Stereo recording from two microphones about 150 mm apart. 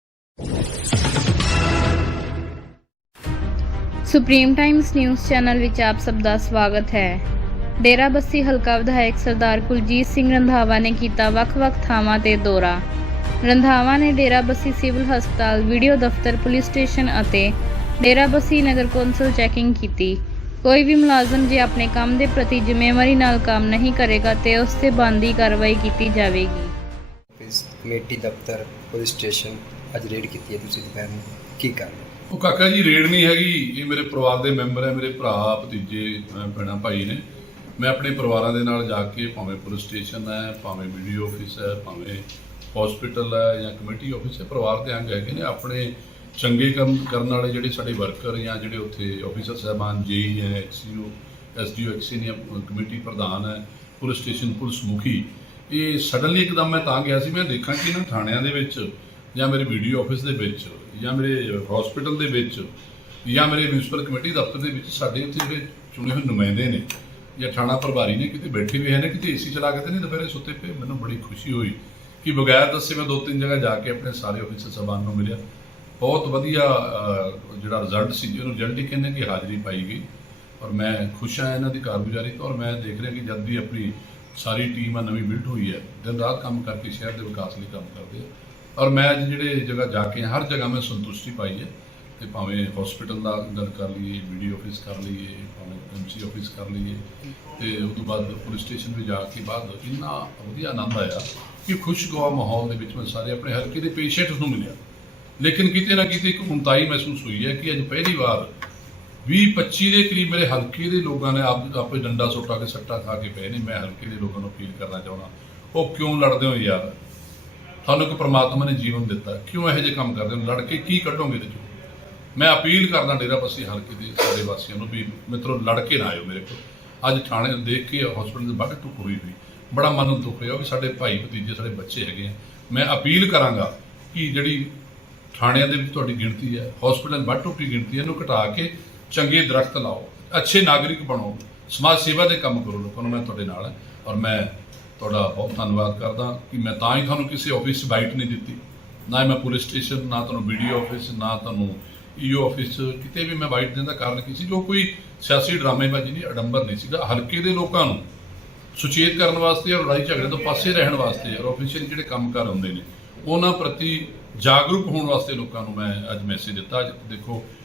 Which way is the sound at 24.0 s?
Centre (ahead or behind).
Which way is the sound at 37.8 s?
5° left (ahead or behind).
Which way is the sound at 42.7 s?
10° left (ahead or behind).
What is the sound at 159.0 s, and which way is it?
A man's voice, 10° left (ahead or behind).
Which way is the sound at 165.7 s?
5° left (ahead or behind).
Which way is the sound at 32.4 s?
5° left (ahead or behind).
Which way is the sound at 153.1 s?
10° left (ahead or behind).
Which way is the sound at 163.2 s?
10° left (ahead or behind).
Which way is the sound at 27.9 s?
30° left (ahead or behind).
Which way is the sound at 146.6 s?
5° left (ahead or behind).